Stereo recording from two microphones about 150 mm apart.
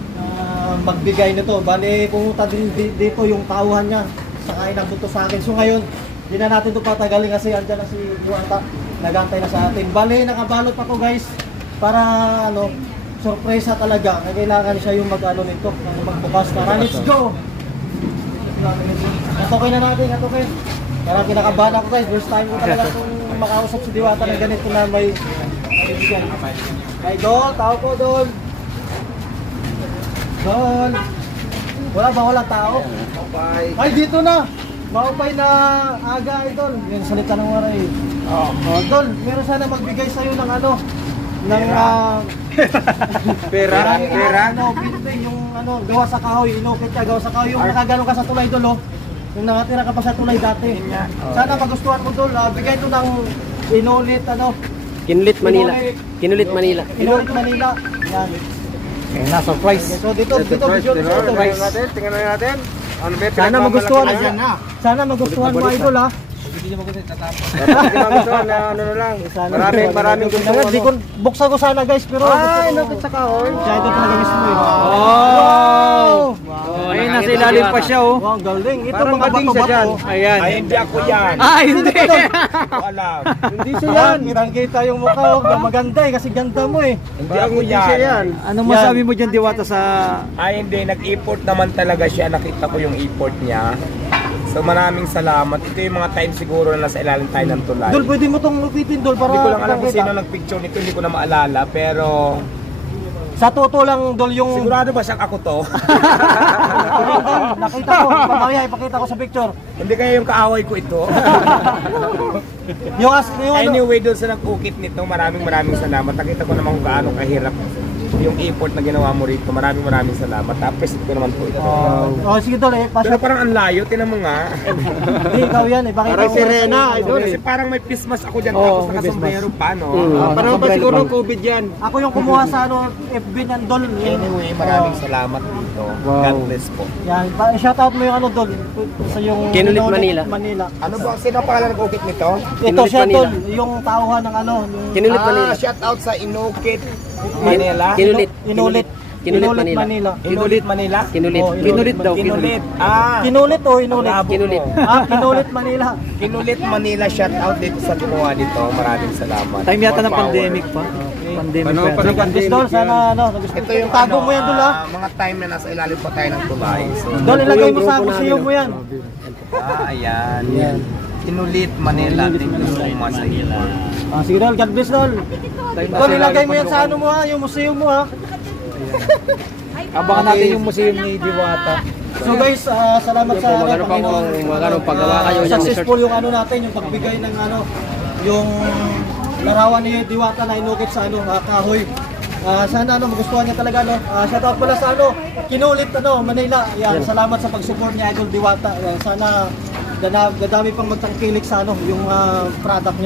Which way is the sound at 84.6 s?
10° right (ahead or behind).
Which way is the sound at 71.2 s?
5° left (ahead or behind).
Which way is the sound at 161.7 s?
20° right (ahead or behind).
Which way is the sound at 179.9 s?
20° right (ahead or behind).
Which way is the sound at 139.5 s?
15° right (ahead or behind).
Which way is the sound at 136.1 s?
25° right (ahead or behind).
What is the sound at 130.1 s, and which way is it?
A man's voice, 30° right (ahead or behind).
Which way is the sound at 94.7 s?
15° right (ahead or behind).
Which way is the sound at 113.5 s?
20° right (ahead or behind).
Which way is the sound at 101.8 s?
10° right (ahead or behind).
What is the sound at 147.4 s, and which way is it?
Speech, 15° right (ahead or behind).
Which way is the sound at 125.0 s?
45° right (ahead or behind).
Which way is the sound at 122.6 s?
10° right (ahead or behind).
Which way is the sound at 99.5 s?
10° right (ahead or behind).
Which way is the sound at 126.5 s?
40° right (ahead or behind).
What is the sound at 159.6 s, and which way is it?
Speech, 15° right (ahead or behind).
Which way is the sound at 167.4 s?
10° right (ahead or behind).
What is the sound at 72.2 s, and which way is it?
Speech, 15° right (ahead or behind).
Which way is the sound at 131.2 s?
55° right (ahead or behind).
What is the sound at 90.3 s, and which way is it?
Speech, 10° right (ahead or behind).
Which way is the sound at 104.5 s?
15° right (ahead or behind).